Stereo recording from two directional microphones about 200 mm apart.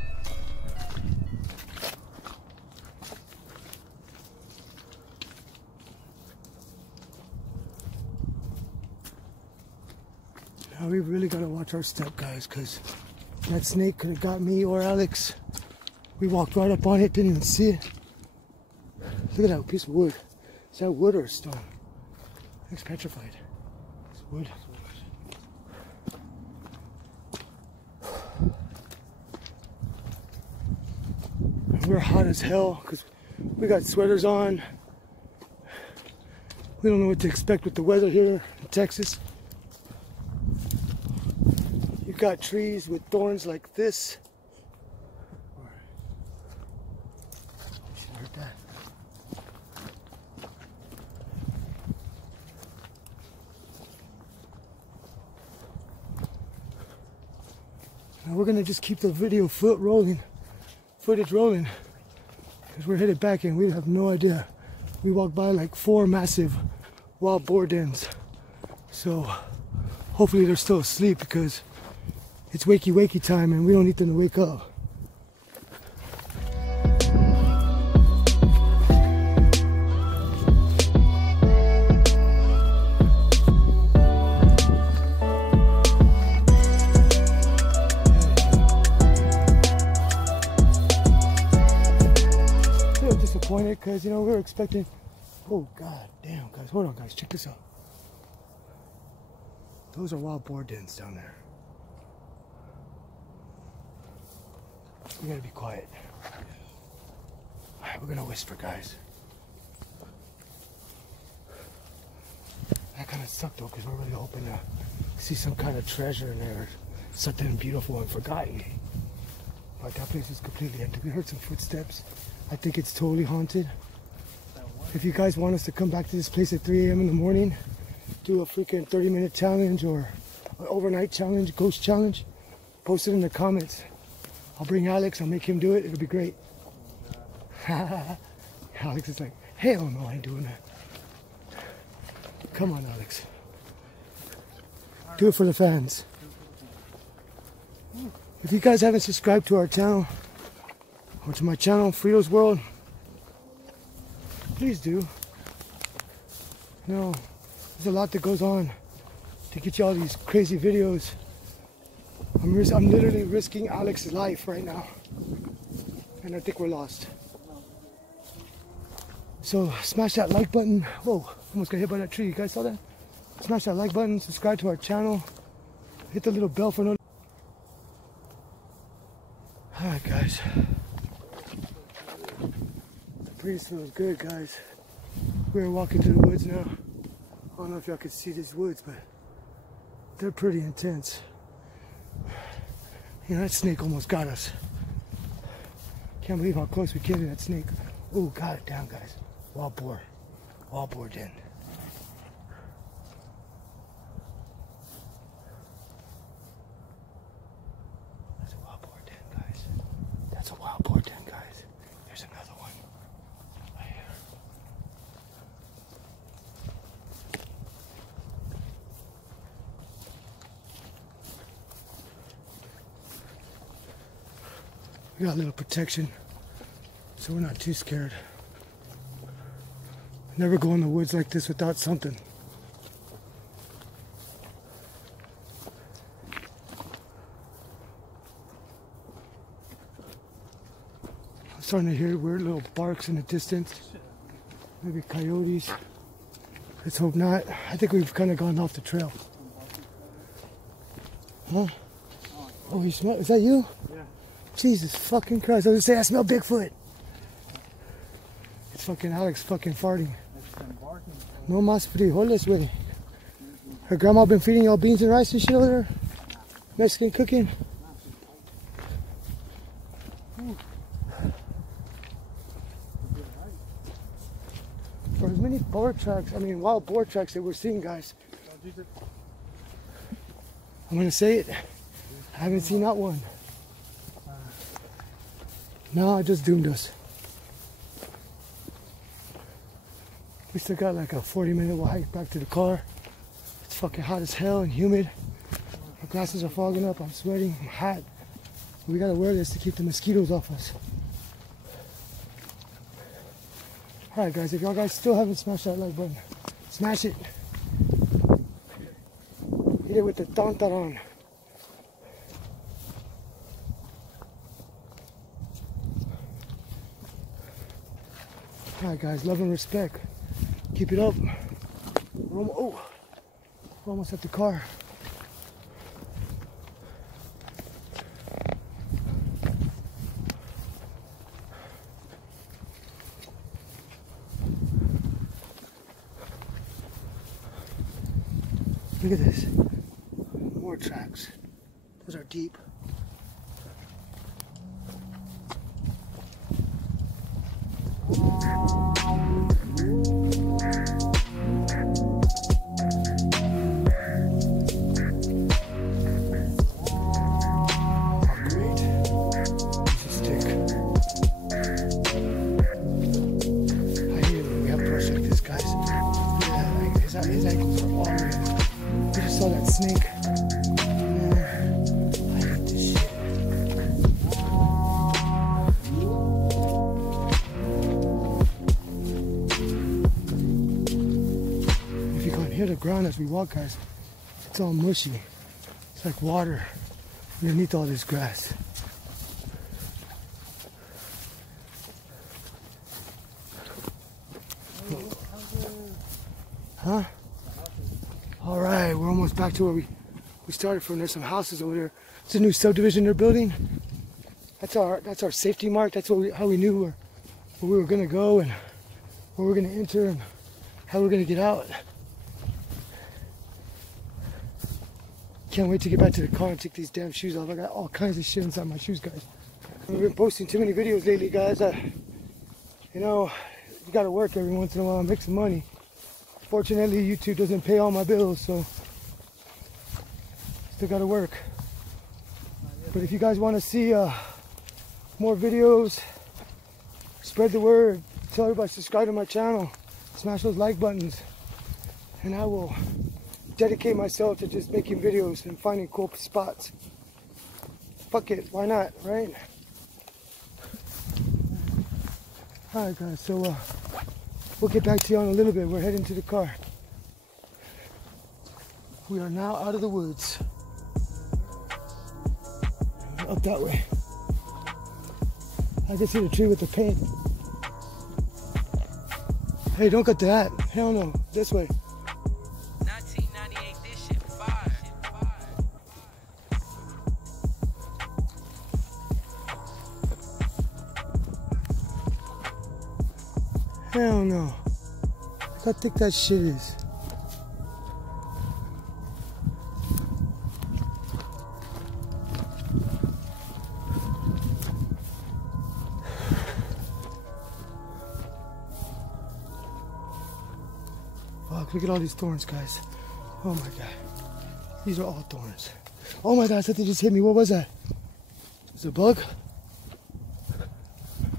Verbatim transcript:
Now we really gotta watch our step, guys, because that snake could have got me or Alex. We walked right up on it, didn't even see it. Look at that piece of wood. Is that wood or stone? It's petrified. It's wood. We're hot as hell because we got sweaters on. We don't know what to expect with the weather here in Texas. You got trees with thorns like this. Heard that. Now we're gonna just keep the video foot rolling, footage rolling, because we're headed back and we have no idea. We walked by like four massive wild boar dens, so hopefully they're still asleep because it's wakey wakey time and we don't need them to wake up. Disappointed because, you know, we were expecting. Oh god damn, guys, hold on, guys, check this out. Those are wild boar dens down there. We gotta be quiet. Alright, we're gonna whisper, guys. That kind of sucked though, because we're really hoping to see some kind of treasure in there, something beautiful and forgotten. But that place is completely empty. We heard some footsteps. I think it's totally haunted. If you guys want us to come back to this place at three A M in the morning, do a freaking thirty minute challenge or an overnight challenge, ghost challenge, post it in the comments. I'll bring Alex, I'll make him do it, it'll be great. Alex is like, hell no, I ain't doing that. Come on, Alex. Do it for the fans. If you guys haven't subscribed to our channel, or to my channel, Frito's World, please do. You know, there's a lot that goes on to get you all these crazy videos. I'm, ris I'm literally risking Alex's life right now, and I think we're lost. So smash that like button. Whoa, almost got hit by that tree. You guys saw that? Smash that like button, subscribe to our channel, hit the little bell for notifications. Alright guys, the breeze feels good, guys. We're walking through the woods now. I don't know if y'all can see these woods, but they're pretty intense. You know, that snake almost got us. Can't believe how close we came to that snake. Oh god damn, guys. Wild boar. Wild boar den. That's a wild boar den, guys. There's another one right here. We got a little protection, so we're not too scared. Never go in the woods like this without something. Starting to hear weird little barks in the distance. Maybe coyotes. Let's hope not. I think we've kind of gone off the trail. Huh? Oh, you smell? Is that you? Yeah. Jesus fucking Christ! I was gonna say I smell Bigfoot. It's fucking Alex fucking farting. No mas frijoles, güey. Her grandma been feeding y'all beans and rice and shit over there? Mexican cooking. For as many boar tracks, I mean wild boar tracks that we're seeing, guys, I'm gonna say it, I haven't seen not one. No, it just doomed us. We still got like a forty minute hike back to the car. It's fucking hot as hell and humid. Our glasses are fogging up, I'm sweating, I'm hot. We gotta wear this to keep the mosquitoes off us. Alright guys, if y'all guys still haven't smashed that like button, smash it. Hit it with the tantaran. Alright guys, love and respect. Keep it up. We're almost, oh, we're almost at the car. Look at this. More tracks. Those are deep. Snake. Uh, I hate this shit. If you can hear the ground as we walk, guys, it's all mushy. It's like water underneath all this grass. Huh? All right, we're almost back to where we, we started from. There's some houses over there. It's a new subdivision they're building. That's our that's our safety mark. That's what we, how we knew where, where we were gonna go and where we're gonna enter and how we're gonna get out. Can't wait to get back to the car and take these damn shoes off. I got all kinds of shit inside my shoes, guys. I've been posting too many videos lately, guys. I, you know, you gotta work every once in a while and make some money. Fortunately, YouTube doesn't pay all my bills, so still gotta work. But if you guys want to see uh, more videos, spread the word, tell everybody to subscribe to my channel, smash those like buttons, and I will dedicate myself to just making videos and finding cool spots. Fuck it, why not, right? Alright guys, so uh, we'll get back to you in a little bit. We're heading to the car. We are now out of the woods. Up that way. I can see the tree with the paint. Hey, don't cut that. Hell no. This way. nineteen ninety-eight, this shit fire. Hell no. Look how thick that shit is. Fuck, look at all these thorns, guys. Oh my god. These are all thorns. Oh my god, something just hit me. What was that? Was it a bug?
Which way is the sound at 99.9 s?
Centre (ahead or behind).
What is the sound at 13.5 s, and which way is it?
Speech, 15° right (ahead or behind).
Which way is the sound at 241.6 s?
5° left (ahead or behind).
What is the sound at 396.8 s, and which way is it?
Speech, 10° right (ahead or behind).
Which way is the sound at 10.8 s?
5° right (ahead or behind).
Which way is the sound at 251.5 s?
35° right (ahead or behind).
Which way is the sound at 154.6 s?
Centre (ahead or behind).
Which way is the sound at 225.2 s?
Centre (ahead or behind).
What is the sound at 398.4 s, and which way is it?
Speech, 10° right (ahead or behind).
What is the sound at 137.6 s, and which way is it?
Speech, 5° left (ahead or behind).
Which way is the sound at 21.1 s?
10° left (ahead or behind).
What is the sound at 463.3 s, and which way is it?
Speech, 30° right (ahead or behind).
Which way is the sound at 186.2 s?
5° right (ahead or behind).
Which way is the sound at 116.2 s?
20° left (ahead or behind).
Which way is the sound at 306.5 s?
15° left (ahead or behind).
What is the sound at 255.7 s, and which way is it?
Speech, 10° right (ahead or behind).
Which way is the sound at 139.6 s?
Centre (ahead or behind).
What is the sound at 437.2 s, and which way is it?
Speech, centre (ahead or behind).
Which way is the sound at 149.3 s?
15° right (ahead or behind).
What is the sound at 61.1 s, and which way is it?
Speech, 5° right (ahead or behind).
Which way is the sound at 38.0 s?
25° left (ahead or behind).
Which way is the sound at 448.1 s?
Centre (ahead or behind).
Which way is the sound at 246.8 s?
10° right (ahead or behind).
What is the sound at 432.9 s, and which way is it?
Speech, 10° left (ahead or behind).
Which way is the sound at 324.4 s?
5° right (ahead or behind).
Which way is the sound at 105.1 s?
Centre (ahead or behind).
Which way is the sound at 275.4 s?
10° right (ahead or behind).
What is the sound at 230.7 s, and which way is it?
Speech, 5° right (ahead or behind).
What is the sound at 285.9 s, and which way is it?
Speech, 25° right (ahead or behind).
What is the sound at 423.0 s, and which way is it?
Speech, 5° left (ahead or behind).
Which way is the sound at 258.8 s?
Centre (ahead or behind).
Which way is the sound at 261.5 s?
20° right (ahead or behind).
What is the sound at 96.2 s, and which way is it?
Speech, 30° left (ahead or behind).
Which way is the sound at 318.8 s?
15° left (ahead or behind).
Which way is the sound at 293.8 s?
Centre (ahead or behind).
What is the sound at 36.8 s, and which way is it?
Speech, centre (ahead or behind).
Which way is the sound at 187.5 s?
10° right (ahead or behind).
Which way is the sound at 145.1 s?
15° right (ahead or behind).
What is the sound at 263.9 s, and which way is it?
Speech, 20° right (ahead or behind).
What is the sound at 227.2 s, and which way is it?
Speech, 5° left (ahead or behind).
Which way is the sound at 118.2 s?
15° left (ahead or behind).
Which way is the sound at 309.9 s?
15° left (ahead or behind).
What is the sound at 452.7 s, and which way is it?
Speech, 10° left (ahead or behind).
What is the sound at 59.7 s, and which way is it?
Speech, 15° right (ahead or behind).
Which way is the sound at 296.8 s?
15° left (ahead or behind).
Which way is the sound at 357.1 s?
Centre (ahead or behind).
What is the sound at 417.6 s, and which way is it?
Speech, 10° right (ahead or behind).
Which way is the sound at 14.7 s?
5° right (ahead or behind).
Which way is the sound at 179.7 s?
10° right (ahead or behind).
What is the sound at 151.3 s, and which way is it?
Speech, 5° left (ahead or behind).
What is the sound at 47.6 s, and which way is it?
Dog, 15° right (ahead or behind).